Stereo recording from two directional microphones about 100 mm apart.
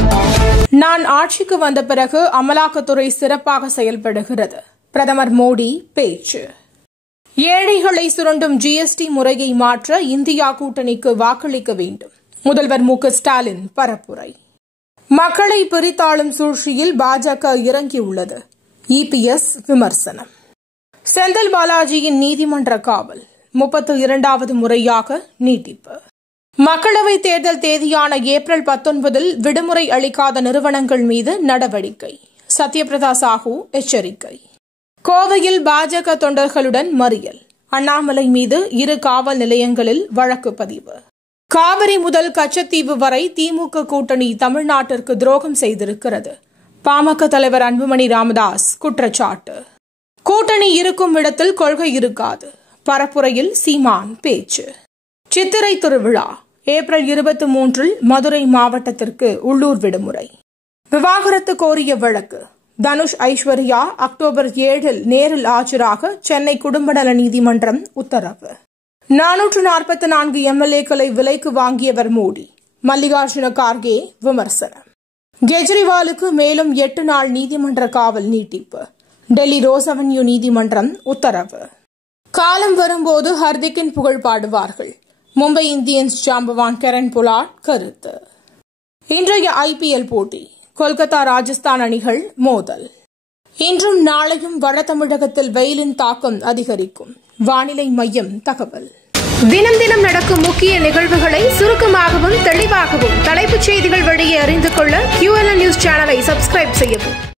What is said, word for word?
நான் ஆட்சிக்கு வந்த பிறகு அமலாக்கத்துறை சிறப்பாக செயல்படுகிறது. பிரதமர் மோடி பேச்சு. ஏழைகளை சுரண்டும் ஜிஎஸ்டி முறையை மாற்ற இந்தியா கூட்டணிக்கு வாக்களிக்க வேண்டும். முதல்வர் மு க ஸ்டாலின் பரப்புரை. மக்களை பிரித்தாளும் சூழ்ச்சியில் பாஜக இறங்கியுள்ளது. இபிஎஸ் விமர்சனம். செந்தில் பாலாஜியின் நீதிமன்ற காவல் முப்பத்து இரண்டாவது முறையாக நீட்டிப்பு. மக்களவைத் தேர்தல் தேதியான ஏப்ரல் பத்தொன்பதில் விடுமுறை அளிக்காத நிறுவனங்கள் மீது நடவடிக்கை. சத்யபிரதா சாஹூ எச்சரிக்கை. கோவையில் பாஜக தொண்டர்களுடன் மறியல். அண்ணாமலை மீது இரு காவல் நிலையங்களில் வழக்கு பதிவு. காவிரி முதல் கச்சத்தீவு வரை திமுக கூட்டணி தமிழ்நாட்டிற்கு துரோகம் செய்திருக்கிறது. பாமக தலைவர் அன்புமணி ராமதாஸ் குற்றச்சாட்டு. கூட்டணி இருக்கும் இடத்தில் கொள்கை இருக்காது. பரப்புரையில் சீமான் பேச்சு. சித்திரை திருவிழா ஏப்ரல் இருபத்தி மூன்றில் மதுரை மாவட்டத்திற்கு உள்ளூர் விடுமுறை. விவாகரத்து கோரிய வழக்கு. தனுஷ் ஐஸ்வர்யா அக்டோபர் ஏழில் நேரில் ஆஜராக சென்னை குடும்ப நல நீதிமன்றம் உத்தரவு. நானூற்று நாற்பத்தி நான்கு எம்எல்ஏக்களை விலைக்கு வாங்கியவர் மோடி. மல்லிகார்ஜுன கார்கே விமர்சனம். கெஜ்ரிவாலுக்கு மேலும் எட்டு நாள் நீதிமன்ற காவல் நீட்டிப்பு. டெல்லி ரோஸ் அவென்யூ நீதிமன்றம் உத்தரவு. காலம் வரும்போது ஹர்திக்கின் புகழ் பாடுவார்கள். மும்பை இந்தியன்ஸ் ஜாம்பவான் கெரன் பொலார்ட் கருத்து. இன்றைய ஐபிஎல் போட்டி. கொல்கத்தா ராஜஸ்தான் அணிகள் மோதல். இன்றும் நாளையும் வட தமிழகத்தில் வெயிலின் தாக்கம் அதிகரிக்கும். வானிலை மையம் தகவல். தினம் தினம் நடக்கும் முக்கிய நிகழ்வுகளை சுருக்கமாகவும் தெளிவாகவும் தலைப்புச் செய்திகள் வழியே அறிந்து கொள்ள கியூஎல்என் நியூஸ் சேனலை சப்ஸ்கிரைப் செய்யவும்.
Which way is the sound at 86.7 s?
50° left (ahead or behind).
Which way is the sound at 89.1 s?
20° left (ahead or behind).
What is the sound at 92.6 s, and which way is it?
A woman's voice, 40° left (ahead or behind).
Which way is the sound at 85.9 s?
40° left (ahead or behind).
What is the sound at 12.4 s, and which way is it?
A woman's voice, 10° left (ahead or behind).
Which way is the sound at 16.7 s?
30° left (ahead or behind).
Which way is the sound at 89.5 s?
35° left (ahead or behind).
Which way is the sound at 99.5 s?
Centre (ahead or behind).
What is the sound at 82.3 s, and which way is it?
A woman's voice, 35° left (ahead or behind).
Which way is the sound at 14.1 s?
25° left (ahead or behind).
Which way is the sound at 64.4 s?
25° left (ahead or behind).